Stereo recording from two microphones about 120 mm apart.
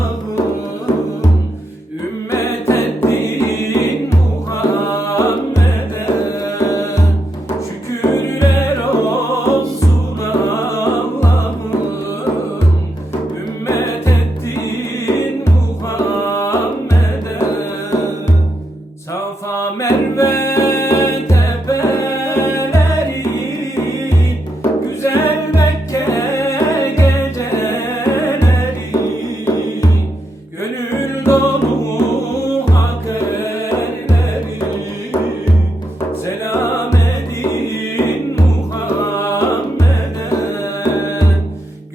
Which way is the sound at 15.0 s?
20° left (ahead or behind).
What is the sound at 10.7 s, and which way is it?
Music, 25° left (ahead or behind).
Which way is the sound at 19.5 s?
25° left (ahead or behind).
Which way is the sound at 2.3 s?
20° left (ahead or behind).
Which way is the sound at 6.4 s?
25° left (ahead or behind).